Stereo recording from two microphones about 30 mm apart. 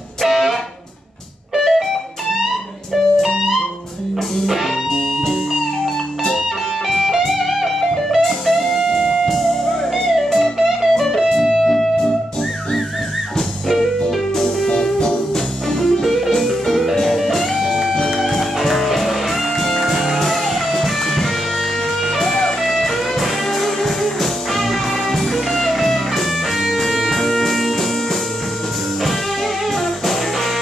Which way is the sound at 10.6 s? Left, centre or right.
Centre.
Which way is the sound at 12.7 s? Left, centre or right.
Centre.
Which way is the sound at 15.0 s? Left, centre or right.
Left.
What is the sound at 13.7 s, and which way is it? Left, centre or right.
Music, centre.